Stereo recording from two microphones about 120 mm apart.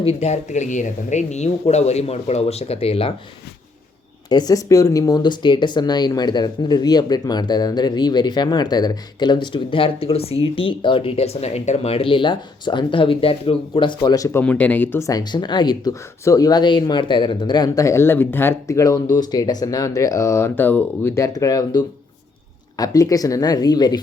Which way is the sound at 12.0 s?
45° left (ahead or behind).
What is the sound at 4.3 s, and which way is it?
Speech, 35° left (ahead or behind).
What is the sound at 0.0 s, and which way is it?
Speech, 60° left (ahead or behind).